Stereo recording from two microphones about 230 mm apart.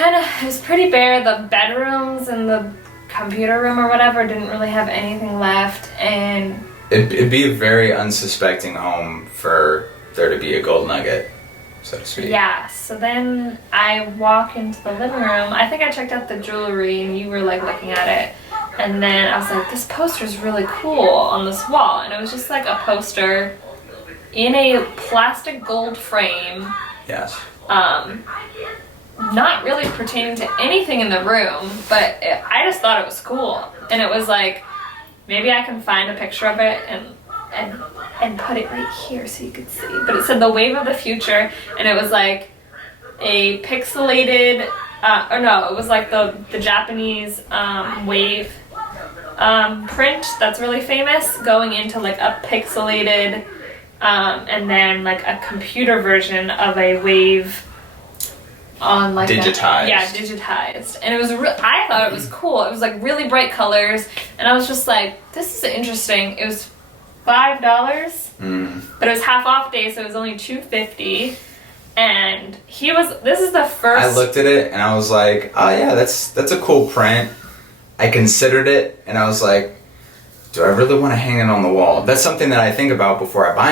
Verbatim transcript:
Kind of, it was pretty bare. The bedrooms and the computer room or whatever didn't really have anything left, and It'd, it'd be a very unsuspecting home for there to be a gold nugget, so to speak. Yeah, so then I walk into the living room. I think I checked out the jewelry and you were like looking at it. And then I was like, this poster's really cool on this wall. And it was just like a poster in a plastic gold frame. Yes. Um, not really pertaining to anything in the room, but it, I just thought it was cool. And it was like, maybe I can find a picture of it and and and put it right here so you could see. But it said the wave of the future, and it was like a pixelated, uh, or no, it was like the, the Japanese um, wave um, print that's really famous going into like a pixelated um, and then like a computer version of a wave on like digitized. A, yeah, digitized. And it was re- I thought it was cool. It was like really bright colors, and I was just like, this is interesting. It was five dollars, mm. but it was half off day, so it was only two fifty. And he was. This is the first. I looked at it and I was like, oh yeah, that's that's a cool print. I considered it, and I was like, do I really want to hang it on the wall? That's something that I think about before I buy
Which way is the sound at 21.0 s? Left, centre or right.
Left.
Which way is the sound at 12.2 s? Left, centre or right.
Centre.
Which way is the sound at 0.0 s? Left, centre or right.
Centre.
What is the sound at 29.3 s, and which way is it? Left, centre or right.
Speech, centre.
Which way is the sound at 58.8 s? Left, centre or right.
Centre.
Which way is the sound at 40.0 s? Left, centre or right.
Centre.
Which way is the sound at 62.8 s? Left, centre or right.
Centre.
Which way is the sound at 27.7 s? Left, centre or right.
Centre.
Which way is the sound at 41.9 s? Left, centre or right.
Centre.